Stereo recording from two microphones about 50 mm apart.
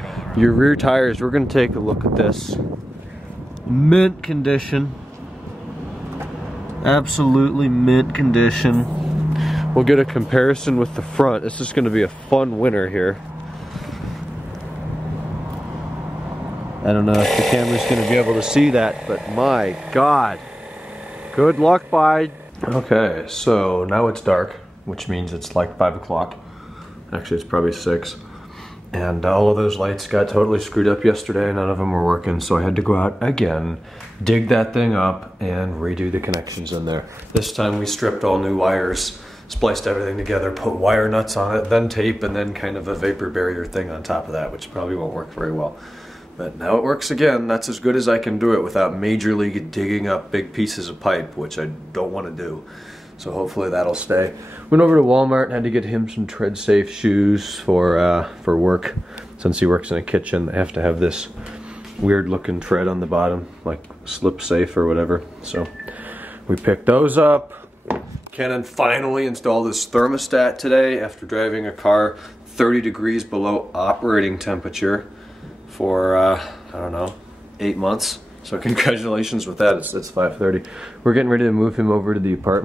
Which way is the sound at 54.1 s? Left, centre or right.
Right.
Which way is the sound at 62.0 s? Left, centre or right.
Right.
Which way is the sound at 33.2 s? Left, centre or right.
Centre.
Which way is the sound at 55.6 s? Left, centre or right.
Centre.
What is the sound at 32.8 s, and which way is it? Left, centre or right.
Speech, left.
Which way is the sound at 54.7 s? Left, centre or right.
Right.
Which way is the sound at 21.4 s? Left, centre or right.
Centre.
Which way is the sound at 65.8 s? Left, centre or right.
Right.